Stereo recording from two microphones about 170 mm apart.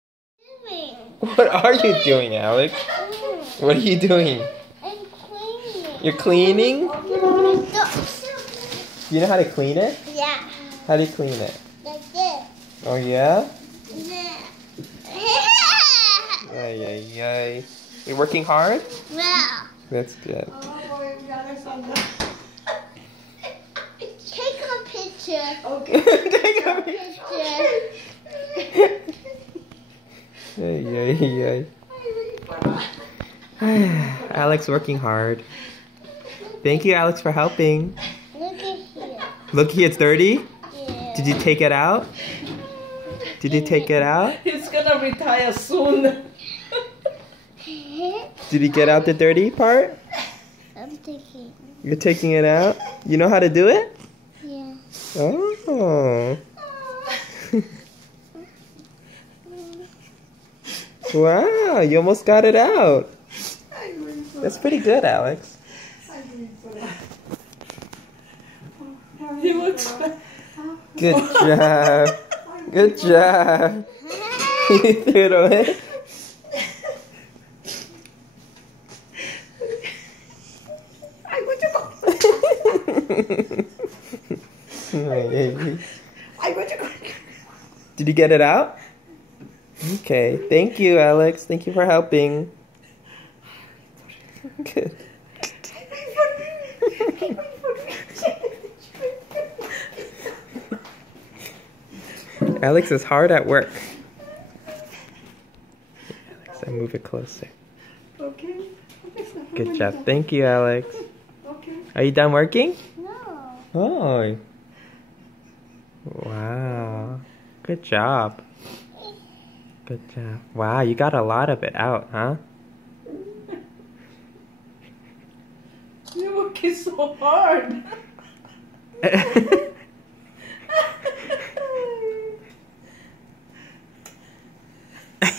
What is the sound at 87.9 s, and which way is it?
Speech, 15° left (ahead or behind).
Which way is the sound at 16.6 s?
30° left (ahead or behind).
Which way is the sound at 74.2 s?
5° left (ahead or behind).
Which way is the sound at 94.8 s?
10° left (ahead or behind).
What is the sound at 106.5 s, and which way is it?
Speech, 10° left (ahead or behind).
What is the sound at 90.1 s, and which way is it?
Speech, 15° left (ahead or behind).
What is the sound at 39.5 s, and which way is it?
Laughter, 20° left (ahead or behind).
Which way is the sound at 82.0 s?
25° left (ahead or behind).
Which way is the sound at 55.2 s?
25° left (ahead or behind).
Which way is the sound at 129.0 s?
15° left (ahead or behind).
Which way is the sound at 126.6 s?
50° right (ahead or behind).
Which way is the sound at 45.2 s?
50° right (ahead or behind).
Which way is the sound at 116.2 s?
10° left (ahead or behind).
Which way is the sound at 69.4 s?
45° right (ahead or behind).